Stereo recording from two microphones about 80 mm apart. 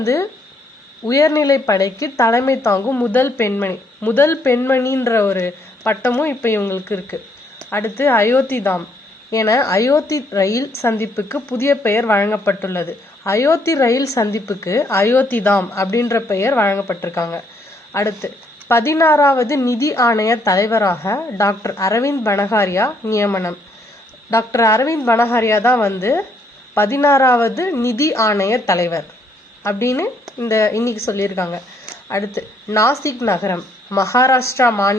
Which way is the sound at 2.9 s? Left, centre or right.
Left.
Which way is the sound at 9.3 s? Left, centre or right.
Left.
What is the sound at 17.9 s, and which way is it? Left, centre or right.
A woman's voice, left.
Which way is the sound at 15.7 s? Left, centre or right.
Left.